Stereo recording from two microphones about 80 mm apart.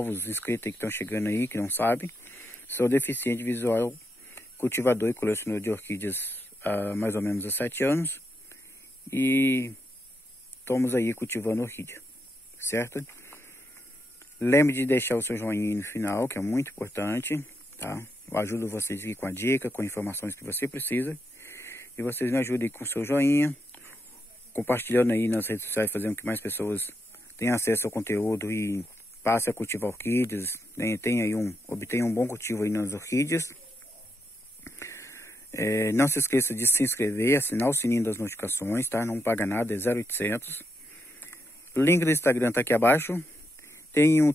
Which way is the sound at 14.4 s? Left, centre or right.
Left.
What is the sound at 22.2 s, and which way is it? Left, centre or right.
Speech, left.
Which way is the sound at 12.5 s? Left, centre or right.
Left.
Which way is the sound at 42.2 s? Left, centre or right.
Left.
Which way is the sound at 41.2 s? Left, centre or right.
Left.